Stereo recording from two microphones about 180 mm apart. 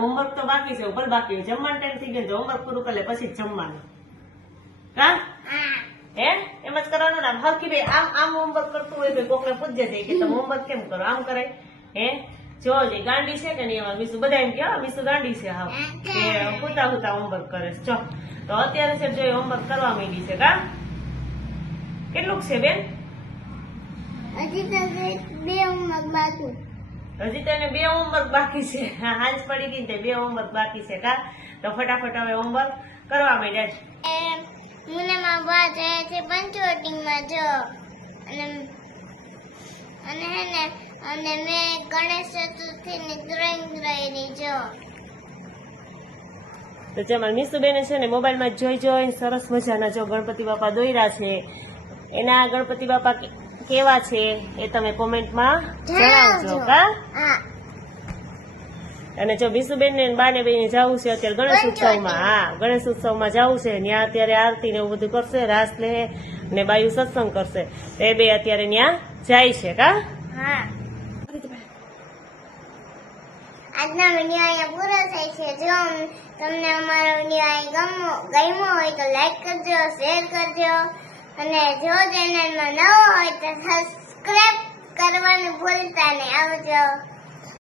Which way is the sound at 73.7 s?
10° right (ahead or behind).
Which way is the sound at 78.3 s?
10° right (ahead or behind).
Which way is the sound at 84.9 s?
10° right (ahead or behind).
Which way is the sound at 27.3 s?
10° right (ahead or behind).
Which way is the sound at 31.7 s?
10° right (ahead or behind).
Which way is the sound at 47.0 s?
10° right (ahead or behind).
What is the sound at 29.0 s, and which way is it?
Child singing, centre (ahead or behind).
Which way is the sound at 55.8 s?
20° left (ahead or behind).